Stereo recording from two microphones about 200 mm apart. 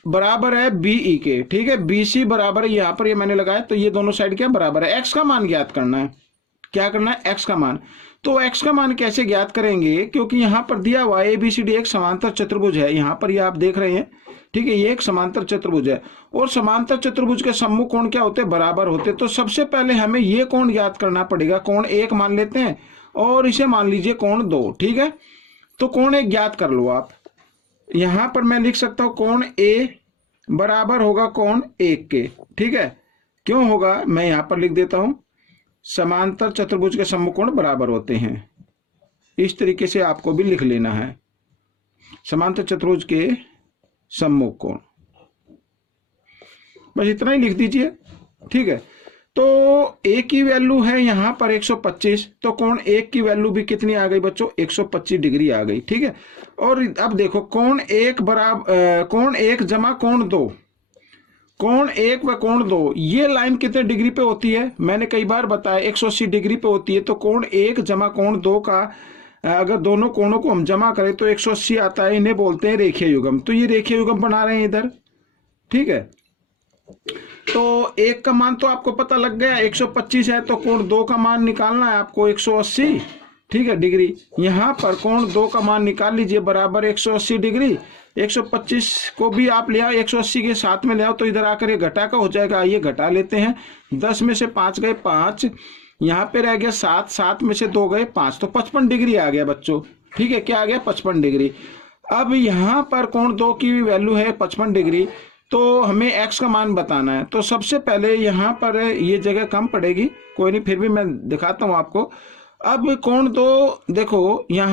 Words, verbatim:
बराबर है बीई के, ठीक है। बीसी बराबर है, यहाँ पर ये मैंने लगाया, तो ये दोनों साइड क्या बराबर है। एक्स का मान ज्ञात करना है, क्या करना है, एक्स का मान। तो एक्स का मान कैसे ज्ञात करेंगे, क्योंकि यहाँ पर दिया हुआ ए बी सी डी एक समांतर चतुर्भुज है, यहाँ पर ये आप देख रहे हैं, ठीक है। ये एक समांतर चतुर्भुज है और समांतर चतुर्भुज के सम्मुख कोण क्या होते हैं, बराबर होते। तो सबसे पहले हमें ये कोण ज्ञात करना पड़ेगा। कोण एक मान लेते हैं और इसे मान लीजिए कोण दो, ठीक है। तो कोण एक ज्ञात कर लो आप। यहां पर मैं लिख सकता हूं कोण ए बराबर होगा कोण एक के, ठीक है। क्यों होगा, मैं यहां पर लिख देता हूं, समांतर चतुर्भुज के सम्मुख कोण बराबर होते हैं। इस तरीके से आपको भी लिख लेना है, समांतर चतुर्भुज के सम्मुख कोण, बस इतना ही लिख दीजिए, ठीक है। तो ए की वैल्यू है यहाँ पर एक सौ पच्चीस, तो कोण एक की वैल्यू भी कितनी आ गई बच्चों, एक सौ पच्चीस डिग्री आ गई, ठीक है। और अब देखो कोण एक बराबर कोण एक जमा कोण दो, कोण एक व कोण दो, ये लाइन कितने डिग्री पे होती है, मैंने कई बार बताया एक सौ अस्सी डिग्री पे होती है। तो कोण एक जमा कोण दो का अगर दोनों कोणों को हम जमा करें तो एक सौ अस्सी आता है, इन्हें बोलते हैं रेखीय युग्म। तो ये रेखीय युग्म बना रहे हैं इधर, ठीक है। तो एक का मान तो आपको पता लग गया एक सौ पच्चीस है, तो कोण दो का मान निकालना है आपको एक सौ अस्सी, ठीक है, डिग्री। यहाँ पर कोण दो का मान निकाल लीजिए, बराबर एक सौ अस्सी डिग्री। एक सौ पच्चीस को भी आप ले आओ, एक सौ अस्सी के साथ में ले आओ, तो इधर आकर ये घटा का हो जाएगा। आइए घटा लेते हैं, दस में से पांच गए पांच, यहाँ पे रह गया सात, सात में से दो गए पांच, तो पचपन डिग्री आ गया बच्चों, ठीक है। क्या आ गया, पचपन डिग्री। अब यहाँ पर कोण दो की वैल्यू है पचपन डिग्री, तो हमें एक्स का मान बताना है। तो सबसे पहले यहाँ पर ये जगह कम पड़ेगी, कोई नहीं, फिर भी मैं दिखाता हूँ आपको। अब कोण दो देखो यहाँ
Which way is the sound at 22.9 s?
35° right (ahead or behind).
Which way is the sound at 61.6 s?
40° right (ahead or behind).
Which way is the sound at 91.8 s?
35° right (ahead or behind).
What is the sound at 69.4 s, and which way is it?
Speech, 40° right (ahead or behind).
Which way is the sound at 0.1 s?
40° right (ahead or behind).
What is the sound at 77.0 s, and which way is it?
Speech, 40° right (ahead or behind).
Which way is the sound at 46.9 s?
40° right (ahead or behind).